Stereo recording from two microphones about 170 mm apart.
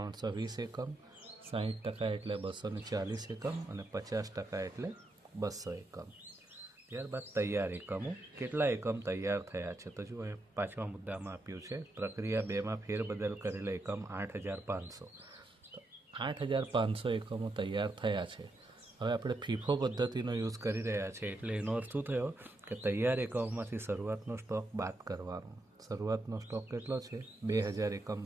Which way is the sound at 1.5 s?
35° right (ahead or behind).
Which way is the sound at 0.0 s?
25° right (ahead or behind).